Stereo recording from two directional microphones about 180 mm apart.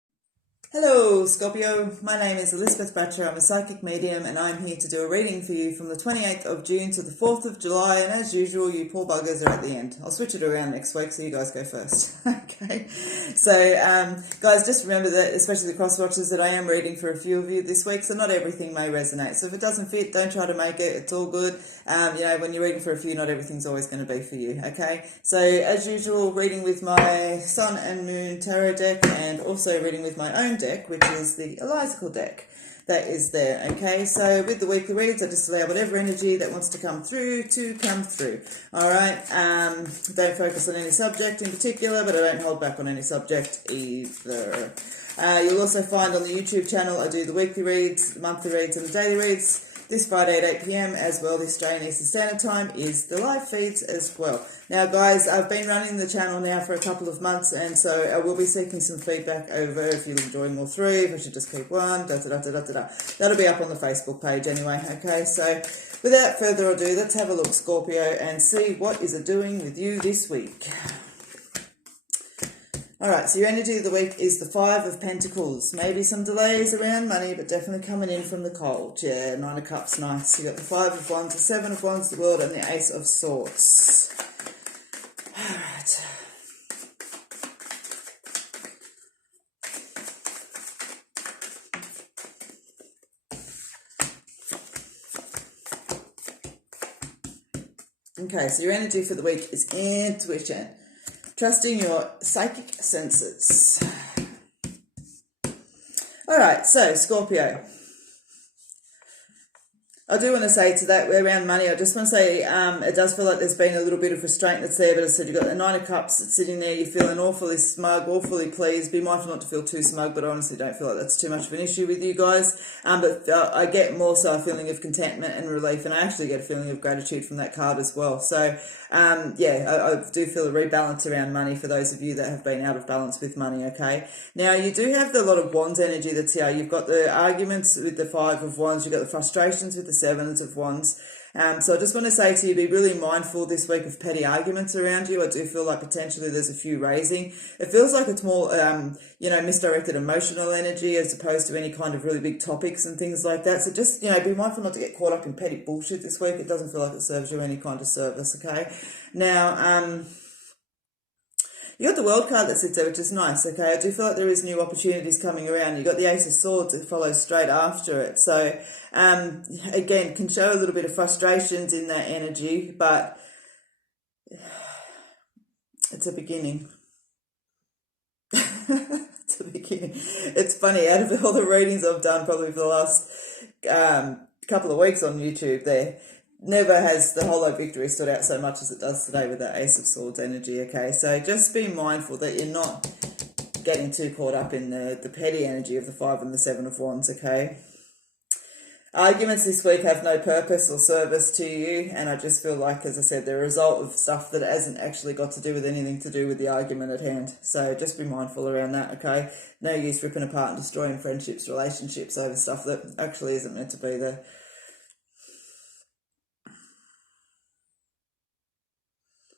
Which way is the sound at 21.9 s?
15° right (ahead or behind).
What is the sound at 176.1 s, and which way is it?
Speech, 10° right (ahead or behind).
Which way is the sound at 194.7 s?
10° right (ahead or behind).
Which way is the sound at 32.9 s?
15° right (ahead or behind).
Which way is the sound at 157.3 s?
25° right (ahead or behind).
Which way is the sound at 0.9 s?
20° left (ahead or behind).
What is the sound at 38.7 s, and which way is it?
Speech, 15° right (ahead or behind).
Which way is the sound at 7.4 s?
20° right (ahead or behind).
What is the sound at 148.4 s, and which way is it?
A man's voice, 15° right (ahead or behind).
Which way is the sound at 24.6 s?
15° right (ahead or behind).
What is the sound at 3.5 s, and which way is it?
Speech, 20° right (ahead or behind).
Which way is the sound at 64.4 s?
20° right (ahead or behind).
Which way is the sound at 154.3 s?
15° right (ahead or behind).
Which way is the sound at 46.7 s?
15° right (ahead or behind).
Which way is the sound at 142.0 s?
10° right (ahead or behind).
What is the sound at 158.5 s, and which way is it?
Speech, 15° right (ahead or behind).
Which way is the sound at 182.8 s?
10° right (ahead or behind).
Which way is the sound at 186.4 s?
15° right (ahead or behind).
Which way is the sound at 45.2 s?
15° right (ahead or behind).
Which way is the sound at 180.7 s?
10° right (ahead or behind).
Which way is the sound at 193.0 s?
20° left (ahead or behind).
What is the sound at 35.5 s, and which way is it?
Speech, 15° right (ahead or behind).